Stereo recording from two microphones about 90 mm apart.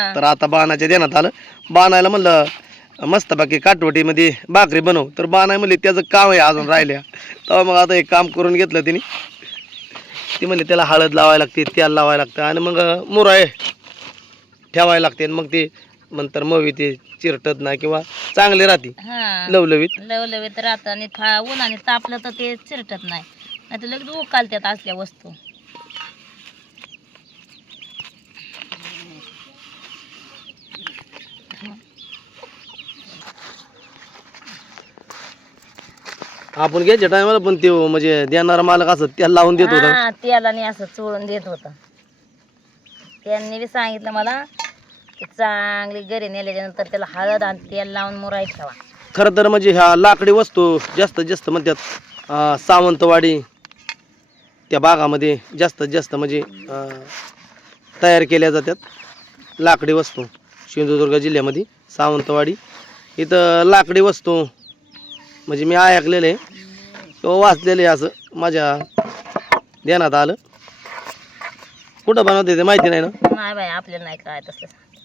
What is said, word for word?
तर आता बाणाच्या देण्यात आलं. बाणायला म्हणलं मस्त बाकी काटवटीमध्ये भाकरी बनव, तर बाणाय म्हणले त्याचं काम आहे अजून राहिल्या. तेव्हा मग आता एक काम करून घेतलं तिने. ती म्हणले त्याला हळद लावायला लागते, तेल लावायला लागतं आणि मग मुराय ठेवायला लागते. मग ते नंतर मवी ते चिरटत नाही किंवा चांगले राहते लवलवीत लवलवीत राहत. आणि उन्हाने तापलं तर ते चिरटत नाही, नाही तर लगेच उकालतात असल्या वस्तू. आपण घ्यायच्या टायमाला पण ते म्हणजे देणारा मालक असं त्याला लावून देत होता, त्याला असं चोळून देत होता. त्यांनी बी सांगितलं मला की चांगली घरी नेल्याच्या नंतर त्याला हळद आणि तेल लावून मुराई ठेवा. खरं तर म्हणजे ह्या लाकडी वस्तू जास्तीत जास्त म्हणतात सावंतवाडी त्या भागामध्ये जास्तीत जास्त म्हणजे तयार केल्या जातात लाकडी वस्तू. सिंधुदुर्ग जिल्ह्यामध्ये सावंतवाडी इथं लाकडी वस्तू म्हणजे मी ऐकलेलं आहे किंवा वाचलेलं आहे, असं माझ्या ध्यानात आलं. कुठं बनवते ते माहिती नाही ना. नाही बाई आपल्याला नाही काय तसलं.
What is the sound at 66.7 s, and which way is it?
Livestock, 15° left (ahead or behind).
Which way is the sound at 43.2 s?
10° left (ahead or behind).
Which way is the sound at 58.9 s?
20° left (ahead or behind).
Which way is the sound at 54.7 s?
10° left (ahead or behind).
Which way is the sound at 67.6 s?
5° left (ahead or behind).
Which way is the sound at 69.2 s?
Centre (ahead or behind).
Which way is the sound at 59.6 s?
5° left (ahead or behind).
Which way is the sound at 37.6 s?
5° left (ahead or behind).